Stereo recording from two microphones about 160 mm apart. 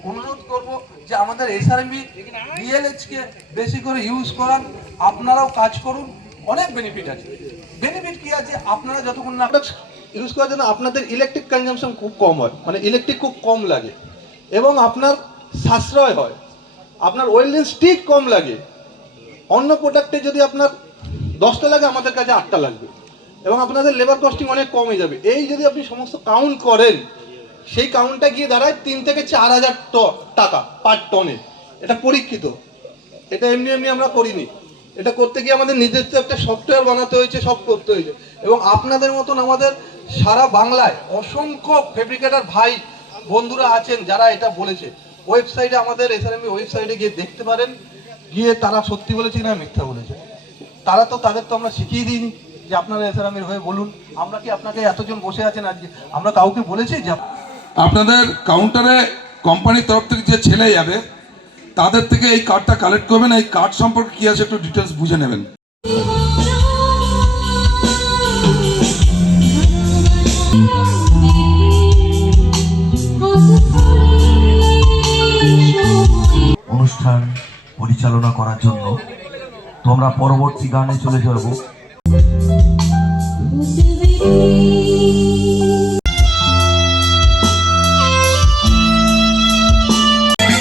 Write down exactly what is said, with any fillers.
অনুরোধ করব যে আমাদের এসআরএমবি ডিএলএইচ কে বেশি করে ইউজ করান, আপনারাও কাজ করুন, অনেক বেনিফিট আছে। বেনিফিট কি আছে, আপনারা যতক্ষণ না ইউজ করার জন্য আপনাদের ইলেকট্রিক কনজাম্পশন খুব কম হয়, মানে ইলেকট্রিক খুব কম লাগে এবং আপনার সাশ্রয় হয়, আপনার ওয়েল্ডিং স্টিক কম লাগে। অন্য প্রোডাক্টে যদি আপনার দশটা লাগে আমাদের কাছে আটটা লাগবে এবং আপনাদের লেবার কস্টিং অনেক কমে যাবে। এই যদি আপনি সমস্ত কাউন্ট করেন, সেই কাউন্টটা গিয়ে দাঁড়ায় তিন থেকে চার হাজার টাকা পার টনে। এটা পরীক্ষিত, এটা এমনি এমনি আমরা করিনি, এটা করতে গিয়ে আমাদের নিজস্ব একটা সফটওয়্যার বানাতে হয়েছে, সব করতে হয়েছে। এবং আপনাদের মতন আমাদের সারা বাংলায় অসংখ্য ফেব্রিকেটার ভাই বন্ধুরা আছেন যারা এটা বলেছে। ওয়েবসাইটে আমাদের এসআরএমবি ওয়েবসাইটে গিয়ে দেখতে পারেন, গিয়ে তারা সত্যি বলেছে না মিথ্যা বলেছে। তারা তো তাদের তো আমরা শিখিয়ে দিইনি যে আপনারা এসআরএমবির হয়ে বলুন। আমরা কি আপনাকে এতজন বসে আছেন আজকে, আমরা কাউকে বলেছি যে আপনাদের কাউন্টারে কোম্পানির তরফ থেকে যে ছেলে যাবে তাদের থেকে এই কার্ডটা কালেক্ট করবেন, এই কার্ড সম্পর্কে কি আছে একটু ডিটেলস বুঝে নেবেন। অনুষ্ঠান পরিচালনা করার জন্য তোমরা পরবর্তী গানে চলে যাব।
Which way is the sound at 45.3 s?
75° left (ahead or behind).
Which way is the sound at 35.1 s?
90° left.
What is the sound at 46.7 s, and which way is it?
Speech, 65° left (ahead or behind).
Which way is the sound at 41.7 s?
80° left.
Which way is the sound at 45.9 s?
85° left.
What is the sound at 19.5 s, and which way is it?
Speech, 75° left (ahead or behind).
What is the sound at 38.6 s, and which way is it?
A man's voice, 80° left.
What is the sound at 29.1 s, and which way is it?
A woman's voice, 45° left (ahead or behind).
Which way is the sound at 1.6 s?
30° left (ahead or behind).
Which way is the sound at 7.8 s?
45° left (ahead or behind).